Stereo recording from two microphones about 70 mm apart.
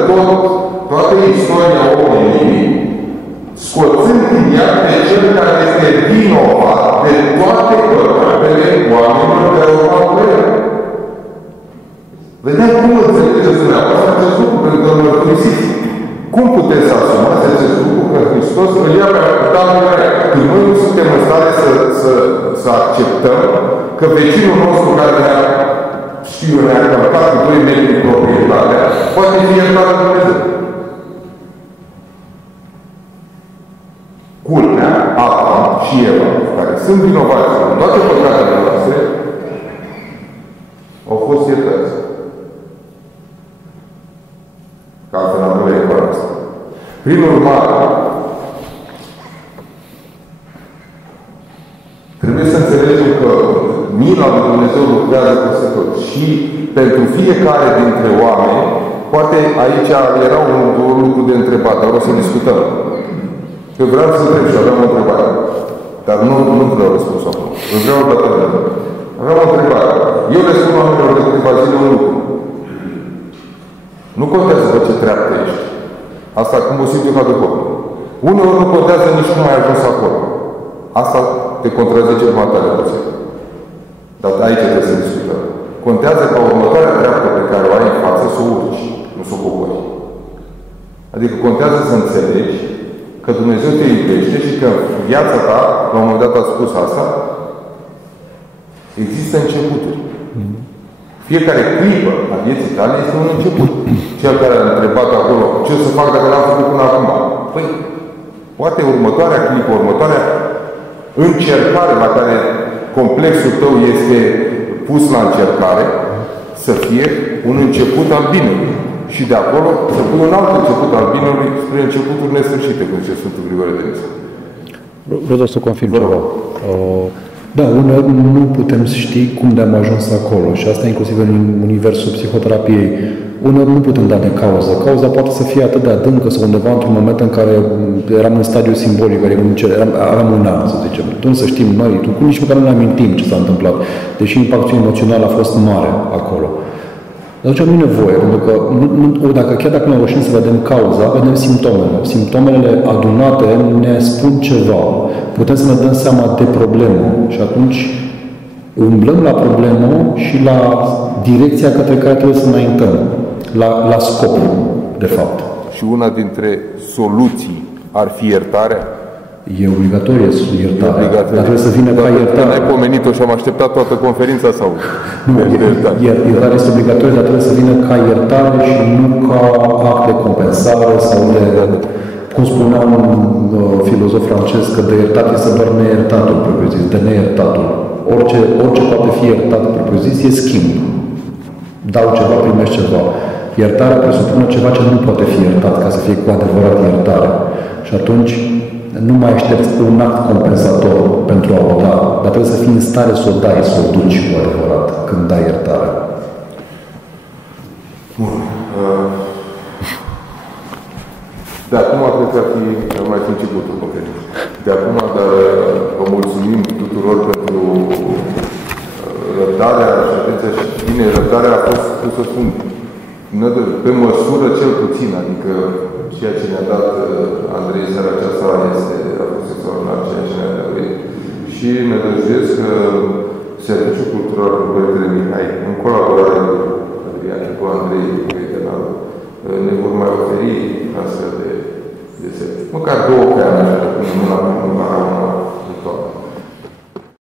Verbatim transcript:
Tot, toată istoria omenirii scoțând din ea pe cel care este vinovat de toate păcatele oamenilor care o fac pe el. Vedeți cum înțelegeți dumneavoastră acest lucru, pentru că îl mărturisiți. Cum puteți să asumați acest lucru că Hristos îl ia pe acăpătatul care? Când noi nu suntem în stare să, să, să acceptăm că vecinul nostru care ne-a știu, ne-a călcat cu doi metri proprietatea, poate fi iertat de Dumnezeu. Culmea, Adam și Eva, care sunt vinovați în toate păcatele noastre, au fost iertați. Ca altfel am nu e asta. Prin urmare, trebuie să înțelegem că mila lui Dumnezeu lucrează peste tot. Și pentru fiecare dintre oameni, poate aici era un lucru de întrebat, dar o să discutăm. Eu vreau să întreb și aveam o întrebare. Dar nu, nu vreau răspuns acum. Eu vreau o dată de Aveam o întrebare. Eu le spun oamenilor de câteva zile un lucru. Nu contează pe ce treaptă ești. Asta cum o simt eu ca de copil. Uneori nu contează nici cum ai ajuns acolo. Asta te contrazice cel mai tare puțin. Dar aici trebuie să discutăm. Contează ca următoarea treaptă pe care o ai în față să o urci, nu să o cobori. Adică contează să înțelegi că Dumnezeu te iubește și că viața ta, la un moment dat a spus asta, există începuturi. Fiecare clipă a vieții tale este un început. Cel care a întrebat acolo, ce o să fac dacă l-am făcut până acum? Păi, poate următoarea clipă, următoarea încercare la care complexul tău este pus la încercare, să fie un început al binelui. Și de acolo să pui un alt început al binelui spre începuturi nesfârșite, cum zice Sfântul Grigore de Nisa. Vreau să confirm ceva. Da, uneori nu putem ști cum de-am ajuns acolo. Și asta inclusiv în universul psihoterapiei. Uneori nu putem da de cauză. Cauza poate să fie atât de adâncă sau undeva într-un moment în care eram în stadiu simbolic, aveam un an, să zicem. Nu să știm noi, nici măcar nu ne amintim ce s-a întâmplat. Deși impactul emoțional a fost mare acolo. Dar atunci nu e nevoie, pentru că nu, dacă, chiar dacă nu reușim să vedem cauza, vedem simptomele. Simptomele adunate ne spun ceva. Putem să ne dăm seama de problemă și atunci umblăm la problemă și la direcția către care trebuie să înaintăm. La, la scop, de fapt. Și una dintre soluții ar fi iertarea? E obligatorie iertarea. Obligatorie. Dar trebuie să vină ca iertare. N-ai pomenit-o și am așteptat toată conferința sau? Nu, iertarea este obligatorie, dar trebuie să vină ca iertare și nu ca act de compensare sau de... Cum spunea un uh, filozof francez, că de iertat este doar neiertatul propriu-zis, de neiertatul. Orice, orice poate fi iertat propriu-zis e schimb. Dau ceva, primești ceva. Iertarea presupune ceva ce nu poate fi iertat, ca să fie cu adevărat iertare. Și atunci nu mai aștepți un act compensator pentru a o da, dar trebuie să fii în stare să o dai, să o duci cu adevărat, când dai iertare. Bun. Uh, de acum cred că ar fi mai fi începutul conferinței. De acum, dar vă mulțumim tuturor pentru răbdarea și atenția și bine, răbdarea a fost, cum să spun, pe măsură cel puțin, adică ceea ce ne-a dat Andrei seara aceasta este a fost extraordinar ceea ce ne-a dăruit. Și ne dăjduiesc că Serviciul Cultural cu Părintele Mihai, în colaborare cu Adrian și cu Andrei, cu Etenal, ne vor mai oferi astfel de, de servicii. Măcar două pe an, așa, până mâna, până mâna, una, de toată.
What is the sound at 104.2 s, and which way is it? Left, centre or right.
A man's voice, right.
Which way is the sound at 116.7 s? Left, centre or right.
Right.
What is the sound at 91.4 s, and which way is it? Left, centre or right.
A man's voice, right.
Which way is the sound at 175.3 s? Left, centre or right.
Centre.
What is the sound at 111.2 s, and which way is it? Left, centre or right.
A man's voice, right.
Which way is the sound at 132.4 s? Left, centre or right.
Centre.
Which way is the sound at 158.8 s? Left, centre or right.
Centre.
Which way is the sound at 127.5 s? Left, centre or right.
Centre.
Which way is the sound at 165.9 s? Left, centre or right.
Right.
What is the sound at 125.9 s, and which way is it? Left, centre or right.
A man's voice, right.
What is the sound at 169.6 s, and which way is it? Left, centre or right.
A man's voice, centre.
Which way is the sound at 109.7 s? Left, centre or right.
Right.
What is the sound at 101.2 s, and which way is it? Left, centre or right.
A man's voice, right.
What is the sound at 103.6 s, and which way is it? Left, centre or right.
Beatboxing, centre.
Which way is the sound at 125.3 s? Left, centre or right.
Centre.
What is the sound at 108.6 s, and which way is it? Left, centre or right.
A man's voice, right.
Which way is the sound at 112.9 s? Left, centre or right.
Right.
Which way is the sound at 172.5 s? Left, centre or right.
Right.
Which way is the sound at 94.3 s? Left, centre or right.
Right.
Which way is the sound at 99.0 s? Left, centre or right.
Right.